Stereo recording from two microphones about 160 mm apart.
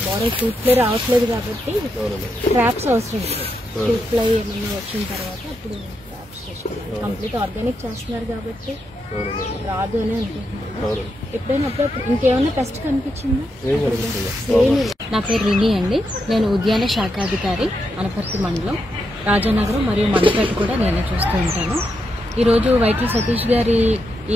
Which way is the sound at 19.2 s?
10° right (ahead or behind).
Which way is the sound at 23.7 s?
45° right (ahead or behind).